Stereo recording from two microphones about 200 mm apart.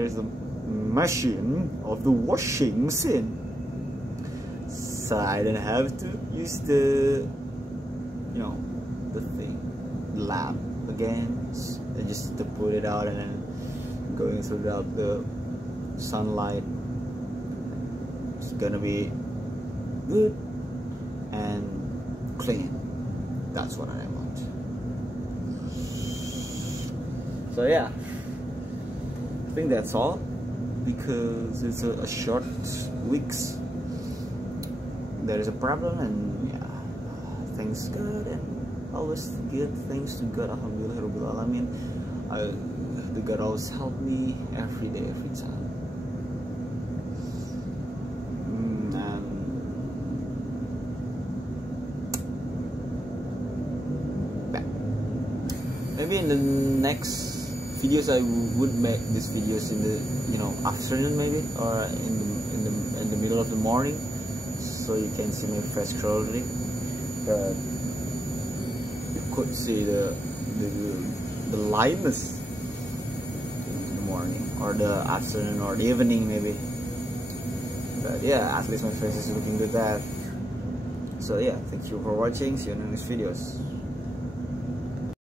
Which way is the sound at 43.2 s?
15° right (ahead or behind).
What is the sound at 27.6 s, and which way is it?
Speech, 10° right (ahead or behind).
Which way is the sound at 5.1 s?
15° right (ahead or behind).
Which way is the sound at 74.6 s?
15° right (ahead or behind).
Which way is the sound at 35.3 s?
15° right (ahead or behind).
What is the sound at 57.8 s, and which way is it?
Speech, 20° right (ahead or behind).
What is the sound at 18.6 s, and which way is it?
Speech, 15° right (ahead or behind).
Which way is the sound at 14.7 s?
15° right (ahead or behind).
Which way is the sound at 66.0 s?
15° right (ahead or behind).